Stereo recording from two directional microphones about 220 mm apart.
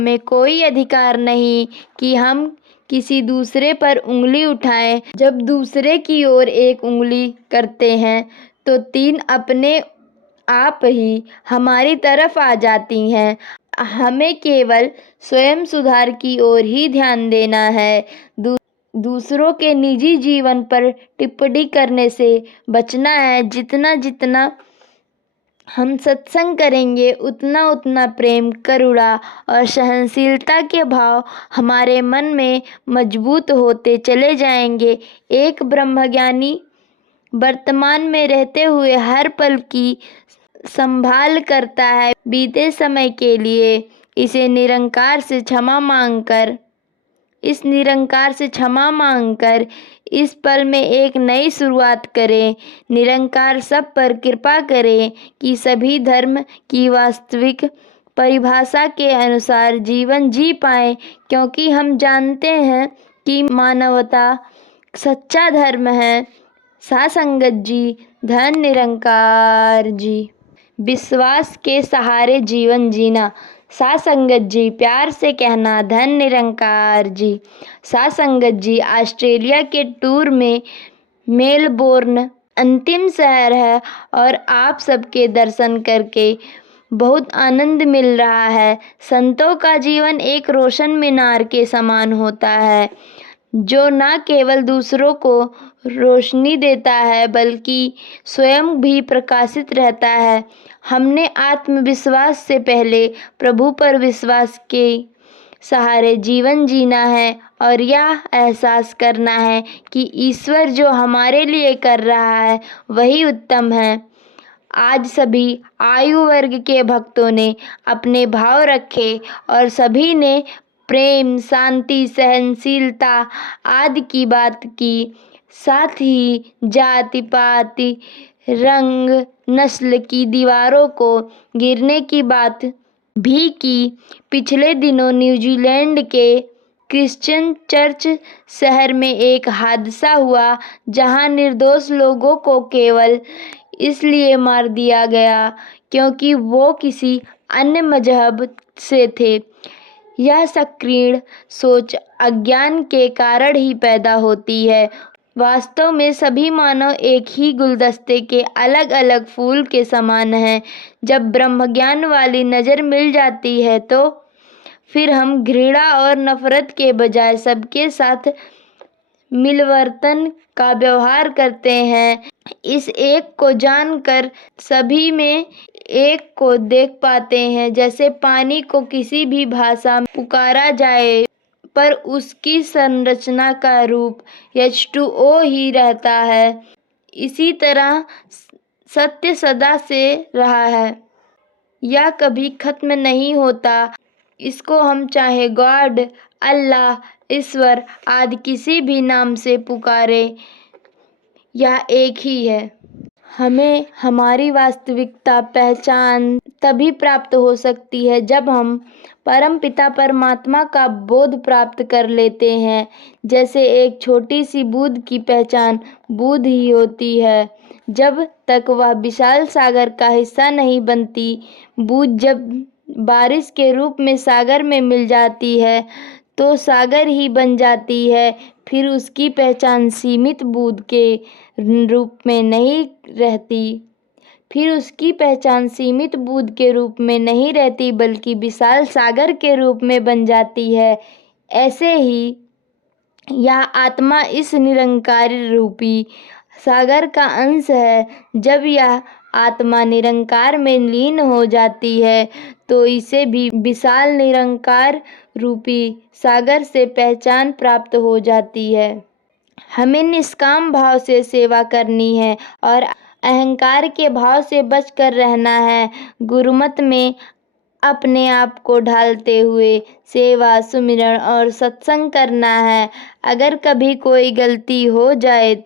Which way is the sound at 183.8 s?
40° left (ahead or behind).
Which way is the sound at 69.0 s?
40° left (ahead or behind).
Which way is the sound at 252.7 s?
45° left (ahead or behind).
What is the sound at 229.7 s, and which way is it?
Speech, 50° left (ahead or behind).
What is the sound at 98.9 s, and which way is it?
A woman's voice, 40° left (ahead or behind).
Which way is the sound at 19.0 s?
35° left (ahead or behind).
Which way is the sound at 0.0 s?
45° left (ahead or behind).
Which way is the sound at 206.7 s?
45° left (ahead or behind).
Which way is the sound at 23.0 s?
45° left (ahead or behind).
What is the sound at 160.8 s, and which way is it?
A woman's voice, 45° left (ahead or behind).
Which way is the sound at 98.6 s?
30° left (ahead or behind).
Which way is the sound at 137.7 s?
45° left (ahead or behind).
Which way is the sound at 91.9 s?
45° left (ahead or behind).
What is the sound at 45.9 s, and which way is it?
A woman's voice, 50° left (ahead or behind).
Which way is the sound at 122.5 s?
35° left (ahead or behind).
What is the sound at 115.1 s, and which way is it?
Speech, 45° left (ahead or behind).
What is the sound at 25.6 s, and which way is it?
Speech, 45° left (ahead or behind).